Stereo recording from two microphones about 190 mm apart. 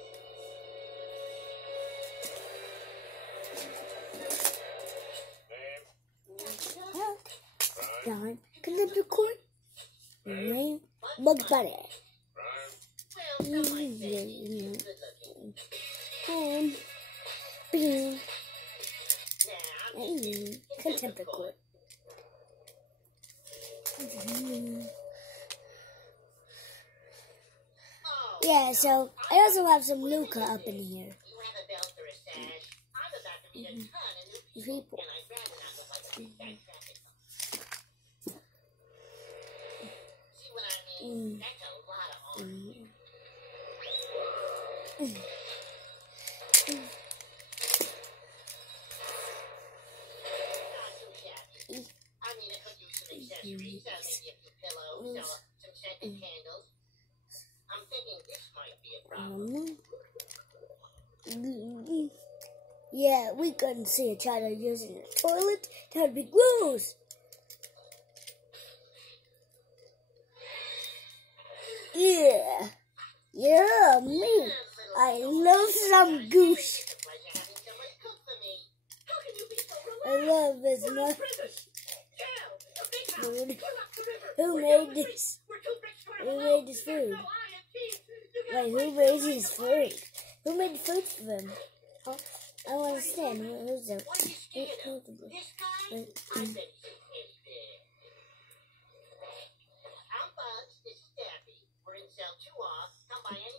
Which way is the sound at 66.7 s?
15° right (ahead or behind).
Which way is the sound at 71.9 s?
10° right (ahead or behind).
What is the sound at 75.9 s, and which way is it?
Speech, 15° right (ahead or behind).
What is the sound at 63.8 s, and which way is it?
Speech, 15° right (ahead or behind).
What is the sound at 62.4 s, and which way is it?
Music, 15° right (ahead or behind).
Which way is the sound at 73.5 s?
50° right (ahead or behind).